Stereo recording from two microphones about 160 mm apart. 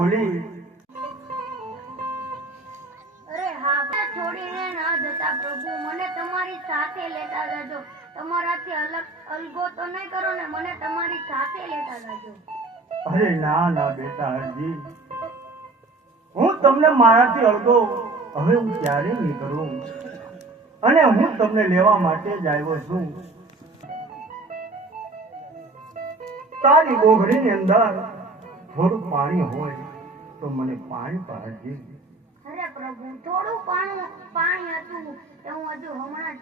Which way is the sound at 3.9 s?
25° right (ahead or behind).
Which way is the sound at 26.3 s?
55° right (ahead or behind).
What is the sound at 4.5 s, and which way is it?
Speech, 25° right (ahead or behind).